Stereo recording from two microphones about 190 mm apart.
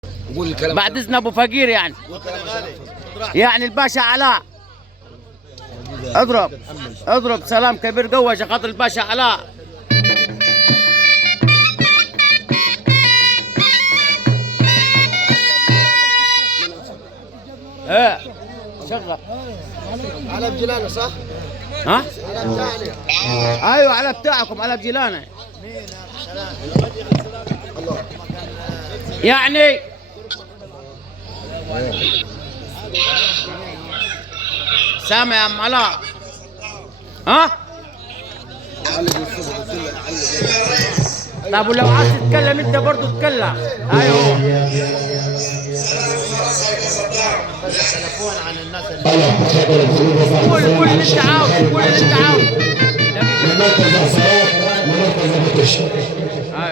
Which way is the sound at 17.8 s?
10° left (ahead or behind).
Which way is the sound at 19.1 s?
20° left (ahead or behind).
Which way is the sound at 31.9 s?
10° right (ahead or behind).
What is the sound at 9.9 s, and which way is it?
Music, 50° right (ahead or behind).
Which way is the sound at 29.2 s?
5° left (ahead or behind).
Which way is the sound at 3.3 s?
15° right (ahead or behind).